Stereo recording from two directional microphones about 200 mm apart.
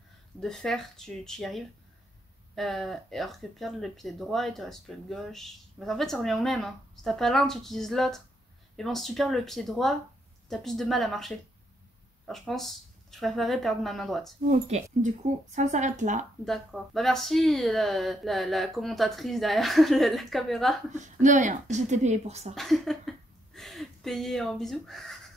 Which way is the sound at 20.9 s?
40° right (ahead or behind).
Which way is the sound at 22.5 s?
Centre (ahead or behind).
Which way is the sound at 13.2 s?
Centre (ahead or behind).